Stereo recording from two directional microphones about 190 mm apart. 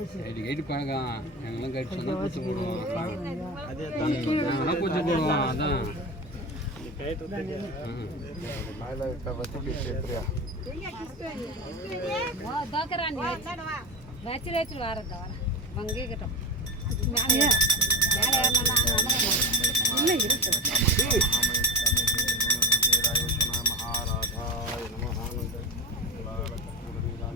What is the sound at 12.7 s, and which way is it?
Speech, 30° left (ahead or behind).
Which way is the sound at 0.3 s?
60° left (ahead or behind).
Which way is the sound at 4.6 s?
60° left (ahead or behind).